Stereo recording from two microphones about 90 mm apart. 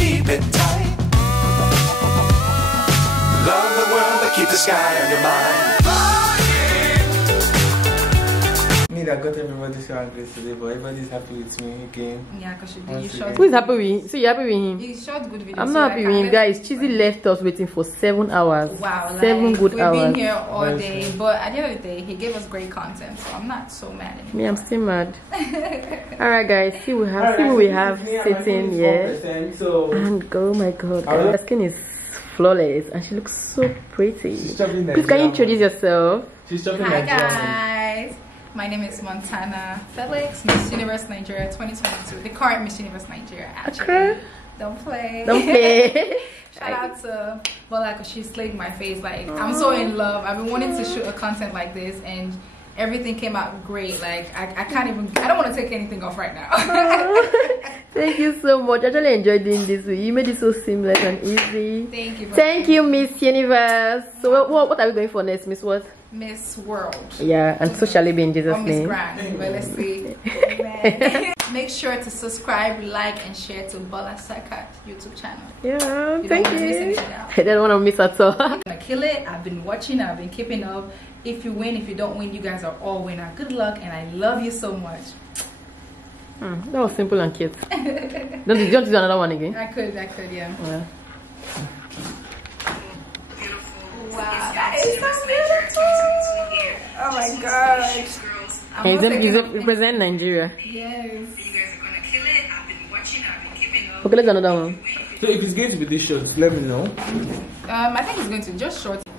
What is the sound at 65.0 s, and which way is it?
Speech, centre (ahead or behind).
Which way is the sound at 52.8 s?
10° right (ahead or behind).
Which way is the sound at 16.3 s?
20° left (ahead or behind).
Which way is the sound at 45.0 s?
10° right (ahead or behind).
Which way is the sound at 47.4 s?
10° right (ahead or behind).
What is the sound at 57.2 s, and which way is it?
A woman's voice, 15° right (ahead or behind).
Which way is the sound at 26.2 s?
20° right (ahead or behind).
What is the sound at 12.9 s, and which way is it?
A woman's voice, 15° left (ahead or behind).